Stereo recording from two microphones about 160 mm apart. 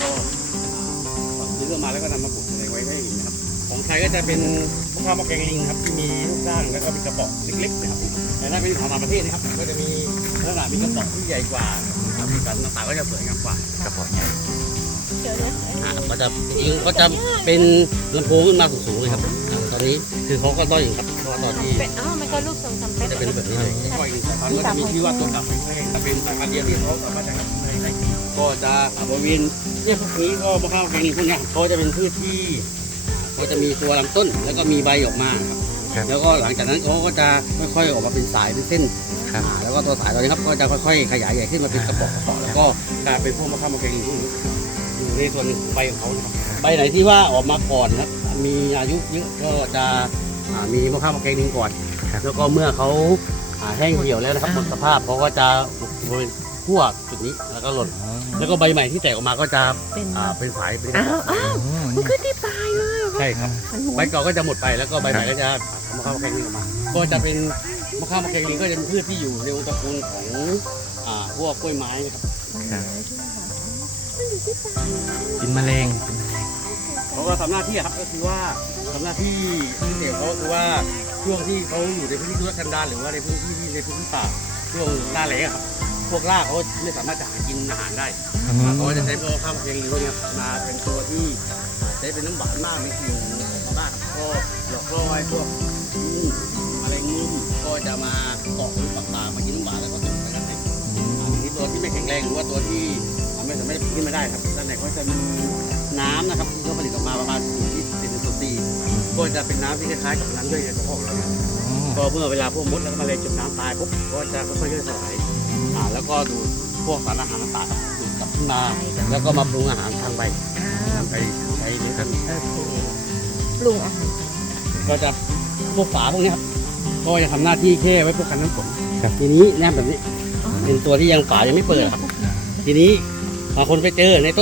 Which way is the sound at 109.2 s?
10° right (ahead or behind).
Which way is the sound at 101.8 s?
Centre (ahead or behind).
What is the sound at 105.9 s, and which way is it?
Speech, 5° right (ahead or behind).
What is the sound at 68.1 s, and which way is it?
Speech, 30° right (ahead or behind).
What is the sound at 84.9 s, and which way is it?
Speech, 5° right (ahead or behind).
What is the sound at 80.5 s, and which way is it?
Snake, 10° right (ahead or behind).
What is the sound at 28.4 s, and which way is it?
Speech, 90° right.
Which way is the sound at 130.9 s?
40° right (ahead or behind).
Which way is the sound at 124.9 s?
35° right (ahead or behind).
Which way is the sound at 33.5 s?
70° right (ahead or behind).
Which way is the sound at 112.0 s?
Centre (ahead or behind).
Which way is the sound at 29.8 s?
50° right (ahead or behind).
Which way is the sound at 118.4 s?
25° right (ahead or behind).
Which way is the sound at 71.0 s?
35° right (ahead or behind).